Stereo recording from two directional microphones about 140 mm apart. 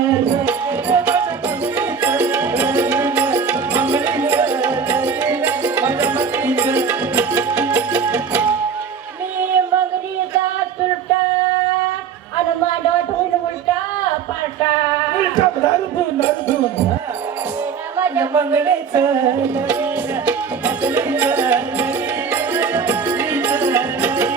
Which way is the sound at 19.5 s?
15° right (ahead or behind).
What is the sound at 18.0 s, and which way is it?
Speech, 15° right (ahead or behind).